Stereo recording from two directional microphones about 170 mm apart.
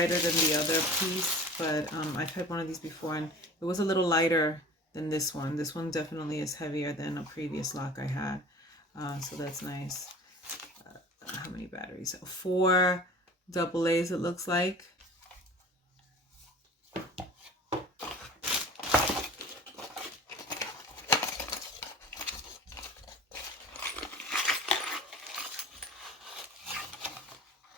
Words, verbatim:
lighter than the other piece, but um, I've had one of these before and it was a little lighter than this one. This one definitely is heavier than a previous lock I had, uh, so that's nice. Uh, how many batteries? Four double A's it looks like.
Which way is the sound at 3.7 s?
20° left (ahead or behind).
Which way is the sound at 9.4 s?
20° left (ahead or behind).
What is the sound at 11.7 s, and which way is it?
Speech, 20° left (ahead or behind).